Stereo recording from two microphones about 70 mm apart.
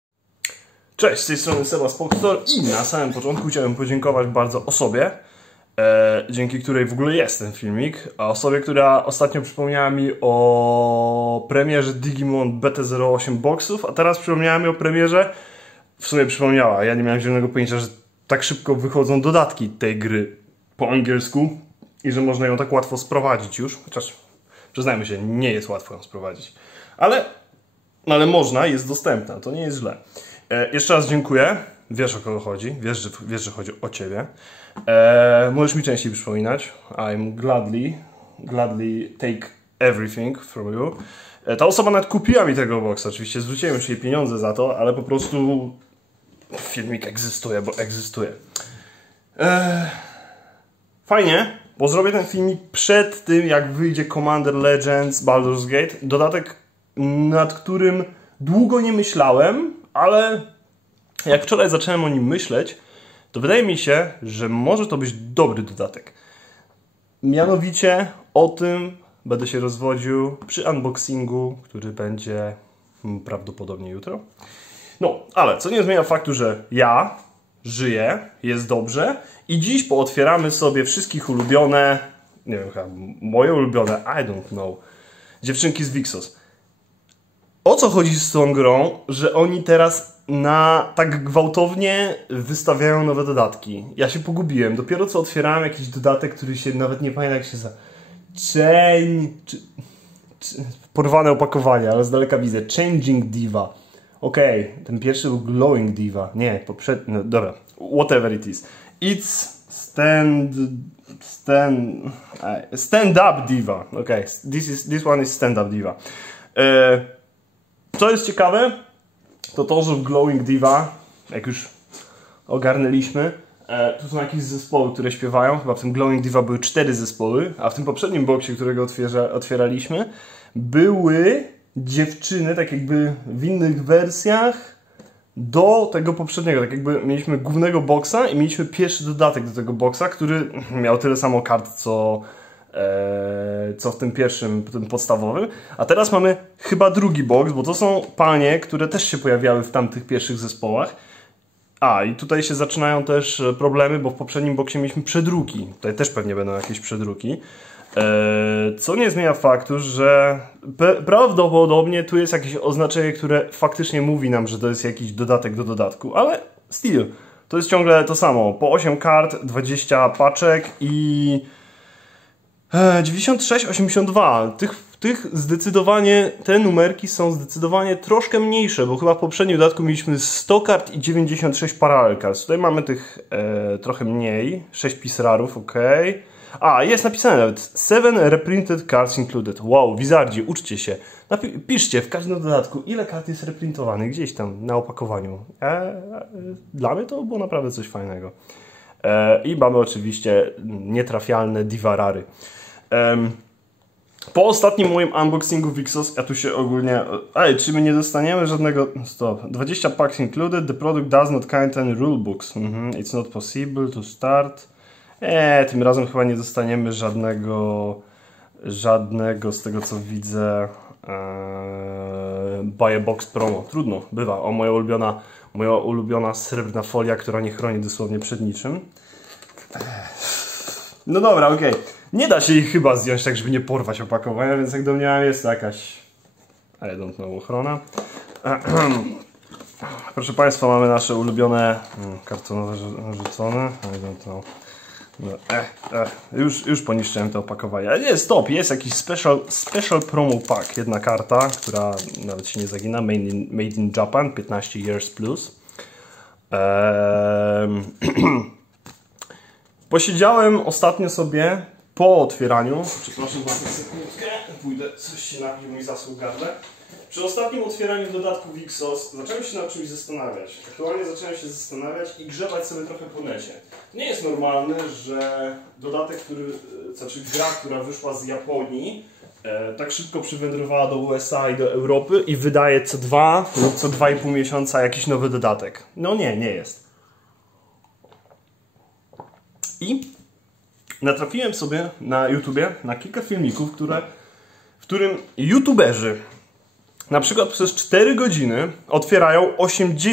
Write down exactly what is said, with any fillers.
Cześć, z tej strony Seba z Pokestore i na samym początku chciałem podziękować bardzo osobie, e, dzięki której w ogóle jest ten filmik, a osobie, która ostatnio przypomniała mi o premierze Digimon B T zero osiem boxów, a teraz przypomniała mi o premierze, w sumie przypomniała, ja nie miałem zielonego pojęcia, że tak szybko wychodzą dodatki tej gry po angielsku i że można ją tak łatwo sprowadzić już, chociaż przyznajmy się, nie jest łatwo ją sprowadzić, ale, ale można, jest dostępna, to nie jest źle. E, jeszcze raz dziękuję, wiesz o kogo chodzi, wiesz, że, wiesz, że chodzi o ciebie. E, możesz mi częściej przypominać, I'm gladly, gladly take everything from you. E, ta osoba nawet kupiła mi tego boxa, oczywiście zwróciłem już jej pieniądze za to, ale po prostu filmik egzystuje, bo egzystuje. E, fajnie, bo zrobię ten filmik przed tym, jak wyjdzie Commander Legends Baldur's Gate, dodatek, nad którym długo nie myślałem, ale jak wczoraj zacząłem o nim myśleć, to wydaje mi się, że może to być dobry dodatek. Mianowicie o tym będę się rozwodził przy unboxingu, który będzie prawdopodobnie jutro. No, ale co nie zmienia faktu, że ja żyję, jest dobrze i dziś pootwieramy sobie wszystkich ulubione, nie wiem, chyba moje ulubione, I don't know, dziewczynki z Vixos. O co chodzi z tą grą, że oni teraz na tak gwałtownie wystawiają nowe dodatki? Ja się pogubiłem. Dopiero co otwierałem jakiś dodatek, który się nawet nie pamiętam jak się za... Chain... Czy... Czy... Porwane opakowanie, ale z daleka widzę. Changing Diva. Okej, okay. Ten pierwszy był Glowing Diva. Nie, poprzedni... No, dobra. Whatever it is. It's stand... Stand... Stand Up Diva. Okej, okay. this, is... This one is Stand Up Diva. E... Co jest ciekawe, to to, że w Glowing Diva, jak już ogarnęliśmy, e, tu są jakieś zespoły, które śpiewają. Chyba w tym Glowing Diva były cztery zespoły, a w tym poprzednim boksie, którego otwiera, otwieraliśmy, były dziewczyny, tak jakby w innych wersjach do tego poprzedniego. Tak jakby mieliśmy głównego boksa i mieliśmy pierwszy dodatek do tego boksa, który miał tyle samo kart, co... co w tym pierwszym, tym podstawowym, a teraz mamy chyba drugi box, bo to są panie, które też się pojawiały w tamtych pierwszych zespołach A, i tutaj się zaczynają też problemy, bo w poprzednim boksie mieliśmy przedruki. Tutaj też pewnie będą jakieś przedruki. Co nie zmienia faktu, że prawdopodobnie tu jest jakieś oznaczenie, które faktycznie mówi nam, że to jest jakiś dodatek do dodatku, ale still, to jest ciągle to samo. Po osiem kart, dwadzieścia paczek i dziewięćdziesiąt sześć osiemdziesiąt dwa. Tych, tych zdecydowanie, te numerki są zdecydowanie troszkę mniejsze, bo chyba w poprzednim dodatku mieliśmy sto kart i dziewięćdziesiąt sześć parallel cards. Tutaj mamy tych e, trochę mniej, sześć pisarów, ok. A, jest napisane nawet seven reprinted cards included. Wow, wizardzi, uczcie się. Napi piszcie w każdym dodatku, ile kart jest reprintowanych gdzieś tam na opakowaniu. E, e, dla mnie to było naprawdę coś fajnego. E, I mamy oczywiście nietrafialne Divarary. E, po ostatnim moim unboxingu Vixos, ja tu się ogólnie... Ej, czy my nie dostaniemy żadnego... Stop. dwadzieścia packs included, the product does not contain rulebooks. Mm-hmm. It's not possible to start... Eee, tym razem chyba nie dostaniemy żadnego, żadnego z tego co widzę ee, buy a box promo. Trudno, bywa. O, moja ulubiona, moja ulubiona srebrna folia, która nie chroni dosłownie przed niczym. No dobra, okej. Okay. Nie da się ich chyba zdjąć tak, żeby nie porwać opakowania, więc jak domniemałem jest to jakaś... I don't know, ochrona. Proszę Państwa, mamy nasze ulubione kartonowe rzucone. I don't know. No, eh, eh, już, już poniszczyłem to opakowanie. Ale nie, stop, jest jakiś special, special promo pack. Jedna karta, która nawet się nie zagina. Made in, made in Japan, piętnaście years plus. Ehm, Posiedziałem ostatnio sobie po otwieraniu. Przepraszam bardzo, sekundkę. Pójdę coś się napił, mój zasług gardle. Przy ostatnim otwieraniu dodatku Vixos zacząłem się nad czymś zastanawiać. Aktualnie zacząłem się zastanawiać i grzebać sobie trochę po necie. Nie jest normalne, że dodatek, który, znaczy gra, która wyszła z Japonii, e, tak szybko przywędrowała do U S A i do Europy i wydaje co dwa lub co dwa i pół miesiąca jakiś nowy dodatek. No nie, nie jest. I natrafiłem sobie na YouTubie na kilka filmików, które, w którym YouTuberzy na przykład przez cztery godziny otwierają osiemdziesiąt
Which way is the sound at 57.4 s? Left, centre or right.
Right.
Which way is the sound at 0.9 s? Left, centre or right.
Centre.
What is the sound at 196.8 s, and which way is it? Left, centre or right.
Speech, centre.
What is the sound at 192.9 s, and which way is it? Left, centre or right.
Speech, right.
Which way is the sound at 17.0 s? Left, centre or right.
Centre.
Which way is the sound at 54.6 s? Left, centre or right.
Left.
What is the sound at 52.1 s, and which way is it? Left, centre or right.
Speech, left.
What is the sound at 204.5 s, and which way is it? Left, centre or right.
Speech, centre.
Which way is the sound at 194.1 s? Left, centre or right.
Left.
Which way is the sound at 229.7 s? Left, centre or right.
Left.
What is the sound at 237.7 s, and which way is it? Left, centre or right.
Speech, left.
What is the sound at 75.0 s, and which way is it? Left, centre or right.
Speech, right.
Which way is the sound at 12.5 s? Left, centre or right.
Centre.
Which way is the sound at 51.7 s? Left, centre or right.
Left.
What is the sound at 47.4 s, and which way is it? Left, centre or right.
Speech, centre.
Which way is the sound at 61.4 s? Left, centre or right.
Centre.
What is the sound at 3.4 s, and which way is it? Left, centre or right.
Speech, left.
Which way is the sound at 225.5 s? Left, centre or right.
Centre.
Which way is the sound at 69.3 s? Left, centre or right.
Left.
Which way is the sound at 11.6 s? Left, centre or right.
Centre.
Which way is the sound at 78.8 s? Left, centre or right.
Left.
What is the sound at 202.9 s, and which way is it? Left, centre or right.
Speech, left.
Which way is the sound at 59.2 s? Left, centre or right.
Right.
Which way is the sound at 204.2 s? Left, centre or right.
Centre.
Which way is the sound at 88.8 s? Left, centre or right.
Centre.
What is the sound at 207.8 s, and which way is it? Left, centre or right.
Speech, centre.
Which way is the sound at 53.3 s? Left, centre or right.
Centre.